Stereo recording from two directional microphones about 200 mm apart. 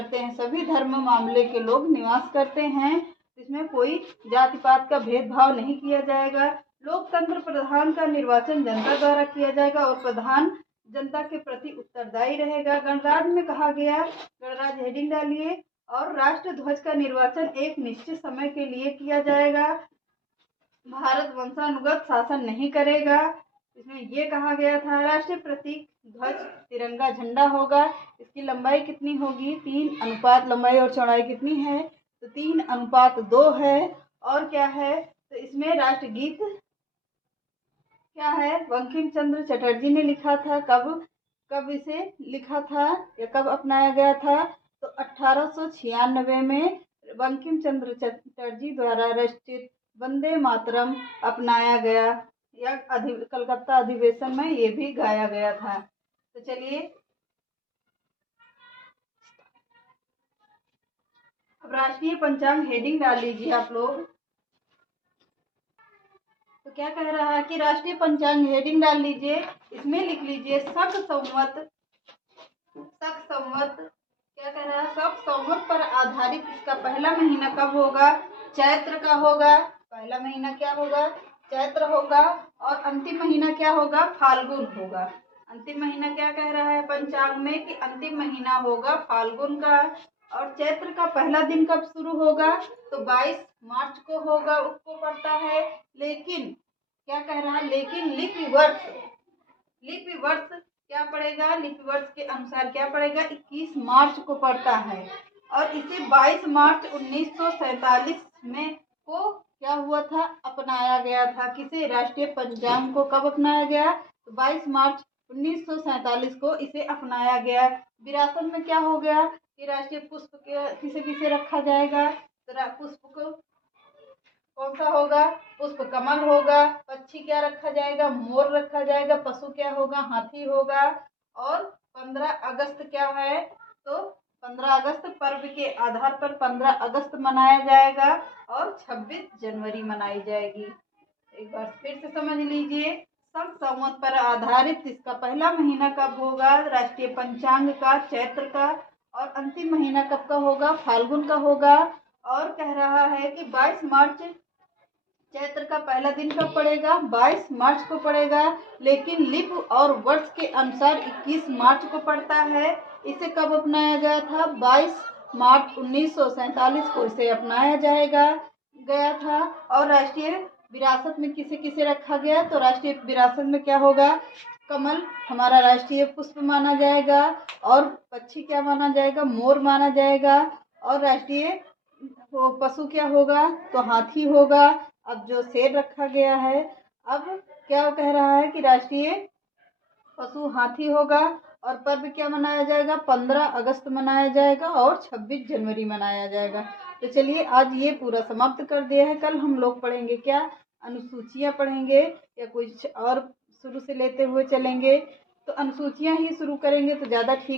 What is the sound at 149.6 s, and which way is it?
A woman's voice, 15° right (ahead or behind).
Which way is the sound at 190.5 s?
10° right (ahead or behind).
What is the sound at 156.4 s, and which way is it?
A woman's voice, 15° right (ahead or behind).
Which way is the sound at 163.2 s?
20° right (ahead or behind).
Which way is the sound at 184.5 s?
15° right (ahead or behind).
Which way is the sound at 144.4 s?
20° right (ahead or behind).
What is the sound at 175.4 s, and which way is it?
A woman's voice, 15° right (ahead or behind).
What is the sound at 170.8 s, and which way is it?
A woman's voice, 20° right (ahead or behind).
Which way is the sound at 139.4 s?
5° right (ahead or behind).